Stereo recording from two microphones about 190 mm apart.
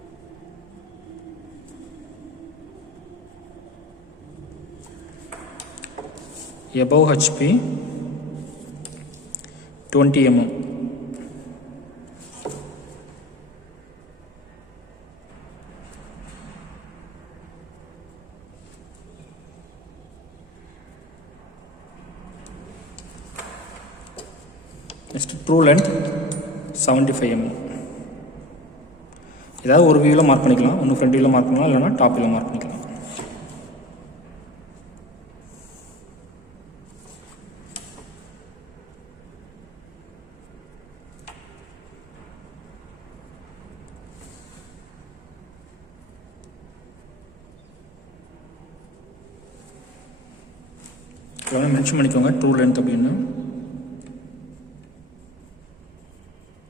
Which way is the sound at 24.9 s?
25° left (ahead or behind).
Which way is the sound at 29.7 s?
40° left (ahead or behind).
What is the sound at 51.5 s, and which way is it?
A man's voice, 45° left (ahead or behind).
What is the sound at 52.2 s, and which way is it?
A man's voice, 70° left (ahead or behind).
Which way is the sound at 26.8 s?
40° left (ahead or behind).